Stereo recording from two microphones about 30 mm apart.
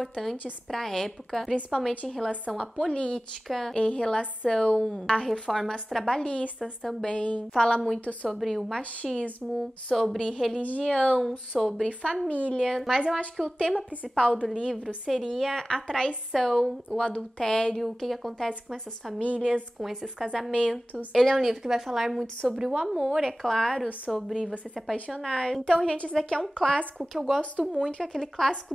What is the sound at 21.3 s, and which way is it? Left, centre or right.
Speech, centre.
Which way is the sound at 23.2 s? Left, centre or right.
Centre.